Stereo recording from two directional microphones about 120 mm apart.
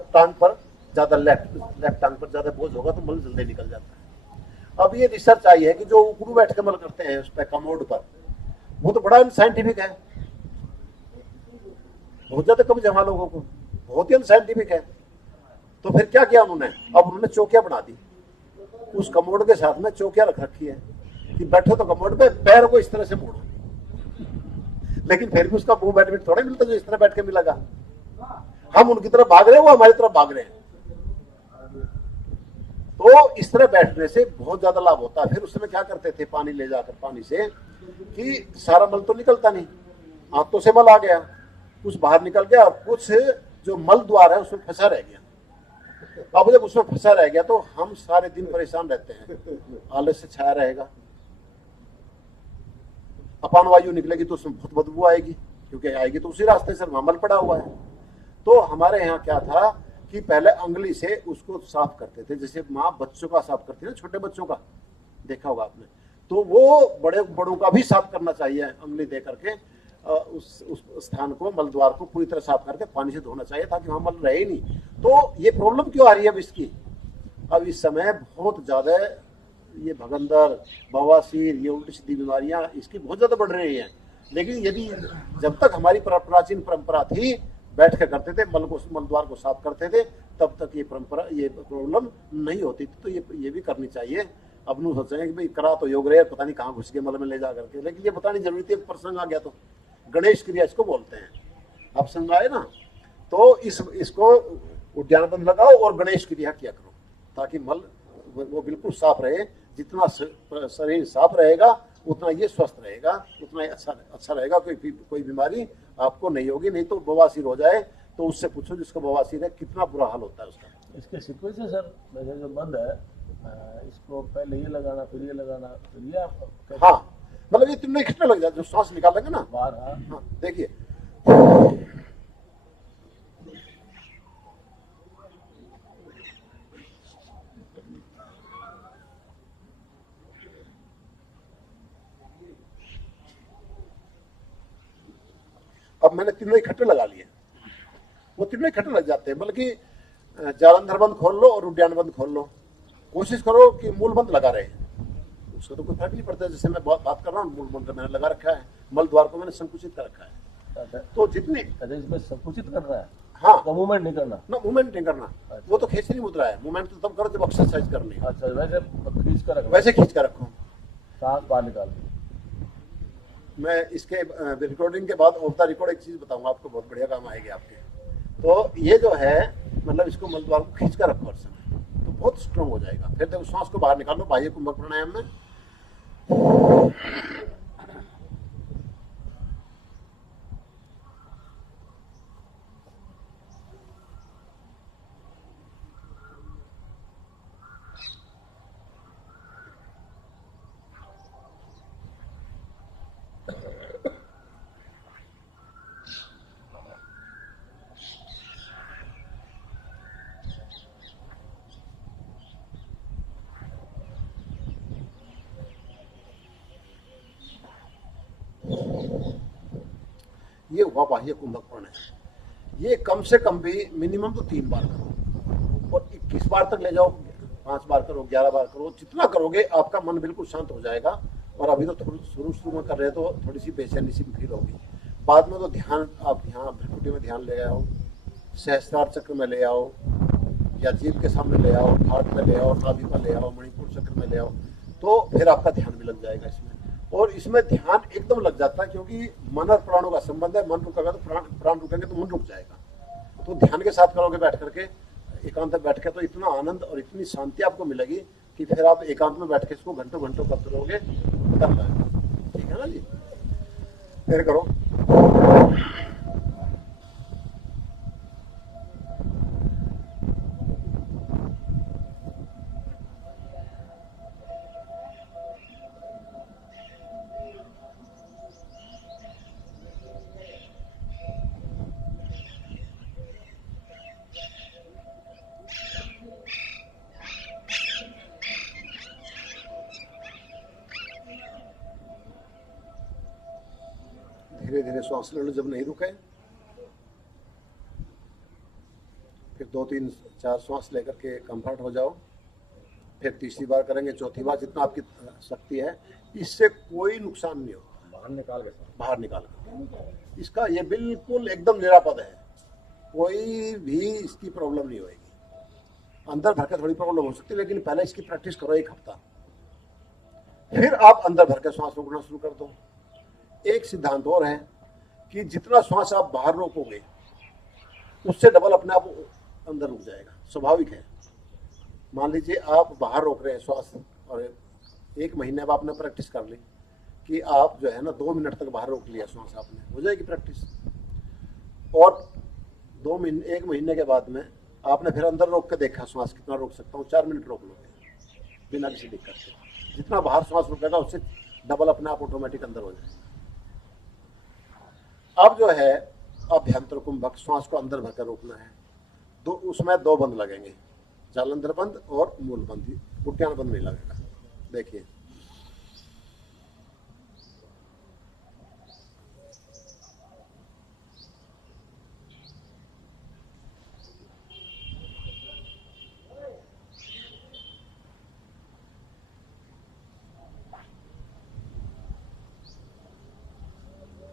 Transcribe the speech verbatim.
टांग पर ज्यादा लेफ्ट लेफ्ट टांग पर ज्यादा बोझ होगा तो मल जल्दी निकल जाता है। अब ये रिसर्च आई है कि जो उकड़ू बैठ के मल करते हैं उस पर कमोड पर, वो तो बड़ा साइंटिफिक है, बहुत ज्यादा कम जमा लोगों को, बहुत ही अनसाइंटिफिक है। तो फिर क्या किया उन्होंने, अब उन्होंने चौकियां बना दी, उस कमोड के साथ में चौकियां रख रखी है कि बैठो तो कमोड पे, पैर को इस तरह से मोड़ो, लेकिन फिर भी उसका वो बेनिफिट थोड़ा मिलता जो इस तरह बैठ के मिलेगा। हम उनकी तरफ भाग रहे हैं, वो हमारी तरफ भाग रहे हैं। तो इस तरह बैठने से बहुत ज्यादा लाभ होता है। फिर उस समय क्या करते थे, पानी ले जाकर पानी से कि सारा मल तो निकलता नहीं, हाथों से मल आ गया, कुछ बाहर निकल गया और कुछ जो मल द्वार है उसमें फंसा रह गया। अब जब उसमें फंसा रह गया तो हम सारे दिन परेशान रहते हैं, आलस से छाया रहेगा, अपान वायु निकलेगी तो उसमें बहुत बदबू आएगी, क्योंकि आएगी तो उसी रास्ते से मल पड़ा हुआ है। तो हमारे यहाँ क्या था कि पहले अंगुली से उसको साफ करते थे, जैसे माँ बच्चों का साफ करती है ना, छोटे बच्चों का देखा होगा आपने, तो वो बड़े बड़ों का भी साफ करना चाहिए, अंगुली दे करके उस उस स्थान को, मल द्वार को पूरी तरह साफ करके पानी से धोना चाहिए ताकि वहां मल रहे ही नहीं। तो ये प्रॉब्लम क्यों आ रही है अब इसकी, अब इस समय बहुत ज्यादा ये भगंदर, बवासीर, ये उल्टी सीधी बीमारियां इसकी बहुत ज्यादा बढ़ रही हैं। लेकिन यदि जब तक हमारी प्राचीन परंपरा थी, बैठ कर करते थे, मल को मल द्वार को साफ करते थे, तब तक ये परंपरा, ये प्रॉब्लम नहीं होती थी। तो ये ये भी करनी चाहिए। अब नु सोच रहे हैं कि भाई करा तो योग रहे, पता नहीं कहाँ घुस गए मल में ले जा करके, लेकिन ये बतानी जरूरी थी, प्रसंग आ गया तो। गणेश क्रिया इसको बोलते हैं, आप समझ आए ना। तो इस इसको उद्यान बंद लगाओ और गणेश क्रिया किया करो, ताकि मल वो बिल्कुल साफ रहे। जितना शरीर साफ रहेगा उतना ये स्वस्थ रहेगा, उतना ही अच्छा अच्छा रहेगा, कोई कोई बीमारी आपको नहीं होगी। नहीं तो बवासीर हो जाए तो उससे पूछो जिसको बवासीर है, कितना बुरा हाल होता है उसका। इसके सीक्वेंस है सर, वैसे जो बंद है इसको पहले ये लगाना, फिर ये लगाना, फिर ये, हाँ मतलब ये तुमने एक्स्ट्रा लग जाए, जो सांस निकालेंगे ना बाहर। हाँ देखिए, अब मैंने तीनों इकट्ठे लगा लिए, वो तीनों इकट्ठे लग जाते हैं। बल्कि जालंधर बंद खोल लो और उद्यान बंद खोल लो, कोशिश करो कि मूल बंद लगा रहे, उसका तो कोई फर्क नहीं पड़ता। जैसे मैं बात कर रहा हूँ, मूल बंद मैंने लगा रखा है, मल द्वार को मैंने संकुचित कर रखा है। तो जितने इसमें संकुचित कर रहा है, हाँ तो मूवमेंट नहीं करना ना, मूवमेंट नहीं करना। अच्छा। वो तो खींचनी मुद्रा है, मूवमेंट तो तब करो जब एक्सरसाइज करनी। अच्छा, वैसे खींच कर रखो, वैसे खींच कर रखो, सांस बाहर निकाल। मैं इसके रिकॉर्डिंग के बाद ऑफ द रिकॉर्ड एक चीज बताऊंगा आपको, बहुत बढ़िया काम आएगी आपके। तो ये जो है मतलब इसको मल द्वार को खींच कर रखो हर समय, तो बहुत स्ट्रांग हो जाएगा। फिर देखो सांस को बाहर निकालो बाह्य कुंभक प्राणायाम में, ये हुआ बाह्य कुंभक प्रणय। ये कम से कम भी मिनिमम तो तीन बार करो और इक्कीस बार तक ले जाओ, पांच बार करो, ग्यारह बार करो, जितना करोगे आपका मन बिल्कुल शांत हो जाएगा। और अभी तो थोड़ी शुरू शुरू में कर रहे तो थोड़ी सी बेचैनी सी फील होगी, बाद में तो ध्यान आप यहाँ भ्रिकुटी में ध्यान ले आओ, सहस्त्रार चक्र में ले आओ, या जीभ के सामने ले आओ, हार्ट में ले आओ, नाभि पर ले आओ, मणिपुर चक्र में ले आओ, तो फिर आपका ध्यान भी लग जाएगा इसमें। और इसमें ध्यान एकदम लग जाता है क्योंकि मन और प्राणों का संबंध है। मन रुकेगा तो प्राण प्राण रुकेंगे तो मन रुक जाएगा। तो ध्यान के साथ करोगे बैठ करके, एकांत में बैठ के, तो इतना आनंद और इतनी शांति आपको मिलेगी कि फिर आप एकांत में बैठ के इसको घंटों घंटों करते रहोगे, पता नहीं लगेगा। ठीक है ना जी, फिर करो। धीरे धीरे श्वास ले लो। जब नहीं रुके फिर दो तीन चार श्वास लेकर के कंफर्ट हो जाओ। फिर तीसरी बार करेंगे, चौथी बार, जितना आपकी शक्ति है। इससे कोई नुकसान नहीं होता। बाहर निकाल के बाहर निकाल कर इसका ये बिल्कुल एकदम निरापद है, कोई भी इसकी प्रॉब्लम नहीं होगी। अंदर भर के थोड़ी प्रॉब्लम हो सकती है, लेकिन पहले इसकी प्रैक्टिस करो एक हफ्ता, फिर आप अंदर भर के श्वास रोकना शुरू कर दो। एक सिद्धांत और है कि जितना श्वास आप बाहर रोकोगे उससे डबल अपने आप अंदर रुक जाएगा, स्वाभाविक है। मान लीजिए आप बाहर रोक रहे हैं श्वास, और एक महीने अब आपने प्रैक्टिस कर ली कि आप जो है ना दो मिनट तक बाहर रोक लिया श्वास, आपने हो जाएगी प्रैक्टिस। और दो महीने एक महीने के बाद में आपने फिर अंदर रोक के देखा श्वास कितना रोक सकता हूँ, चार मिनट रोक लोगे बिना किसी दिक्कत के। जितना बाहर श्वास रुकेगा उससे डबल अपने आप ऑटोमेटिक अंदर हो जाएगा। अब जो है अभ्यंतर कुंभक, श्वास को अंदर भरकर रोकना है। तो उसमें दो बंद लगेंगे, जालंधर बंद और मूल बंद, बुट्टियान बंद नहीं लगेगा। देखिए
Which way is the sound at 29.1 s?
25° right (ahead or behind).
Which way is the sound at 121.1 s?
35° left (ahead or behind).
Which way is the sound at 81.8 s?
Centre (ahead or behind).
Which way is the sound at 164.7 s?
5° right (ahead or behind).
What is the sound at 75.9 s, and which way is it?
A man's voice, 40° right (ahead or behind).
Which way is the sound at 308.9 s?
Centre (ahead or behind).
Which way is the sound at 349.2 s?
25° right (ahead or behind).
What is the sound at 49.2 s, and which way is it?
A man's voice, 40° right (ahead or behind).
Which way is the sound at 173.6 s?
Centre (ahead or behind).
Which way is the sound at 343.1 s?
Centre (ahead or behind).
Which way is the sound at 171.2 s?
35° left (ahead or behind).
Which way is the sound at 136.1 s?
30° right (ahead or behind).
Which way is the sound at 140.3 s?
45° right (ahead or behind).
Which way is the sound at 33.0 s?
25° right (ahead or behind).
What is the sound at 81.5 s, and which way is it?
A man's voice, 10° right (ahead or behind).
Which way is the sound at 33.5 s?
40° right (ahead or behind).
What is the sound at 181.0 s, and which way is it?
A man's voice, centre (ahead or behind).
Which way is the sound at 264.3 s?
35° right (ahead or behind).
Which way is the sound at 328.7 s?
Centre (ahead or behind).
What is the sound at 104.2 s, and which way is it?
A man's voice, 40° right (ahead or behind).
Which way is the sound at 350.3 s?
30° right (ahead or behind).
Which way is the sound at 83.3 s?
15° right (ahead or behind).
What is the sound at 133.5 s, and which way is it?
Rodents, 30° right (ahead or behind).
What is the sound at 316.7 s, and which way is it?
A man's voice, centre (ahead or behind).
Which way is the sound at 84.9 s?
45° right (ahead or behind).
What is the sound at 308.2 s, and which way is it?
Speech, 40° left (ahead or behind).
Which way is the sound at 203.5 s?
45° left (ahead or behind).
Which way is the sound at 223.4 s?
Centre (ahead or behind).